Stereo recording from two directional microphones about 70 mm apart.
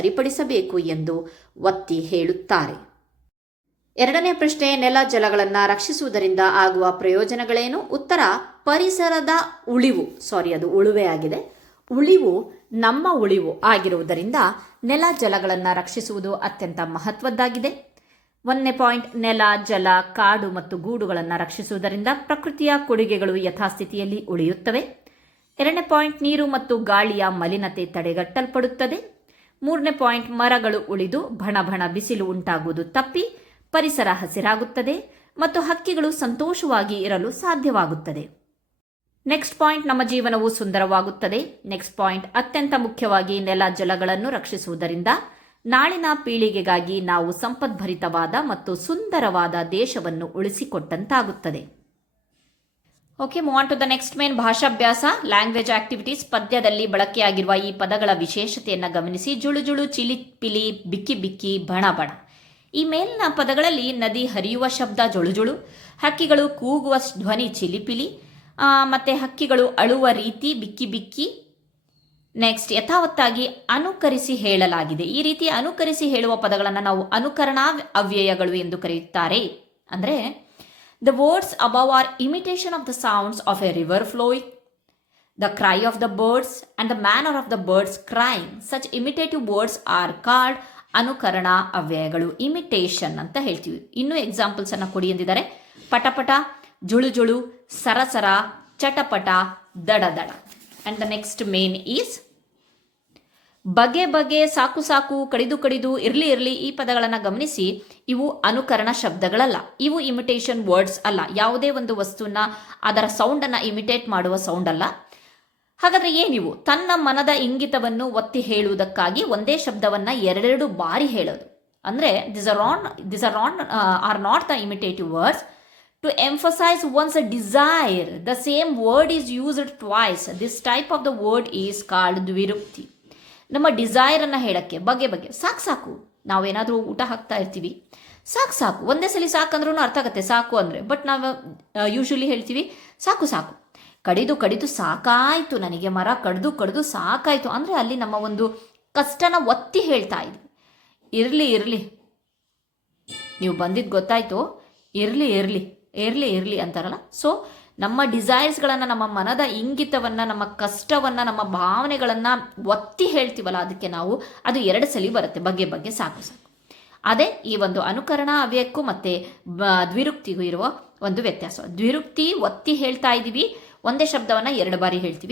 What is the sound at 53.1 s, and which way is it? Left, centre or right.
A woman's voice, centre.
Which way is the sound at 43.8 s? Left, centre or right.
Right.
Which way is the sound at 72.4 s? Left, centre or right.
Centre.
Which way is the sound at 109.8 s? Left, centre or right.
Centre.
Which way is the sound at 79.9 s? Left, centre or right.
Left.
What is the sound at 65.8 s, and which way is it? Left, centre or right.
A woman's voice, centre.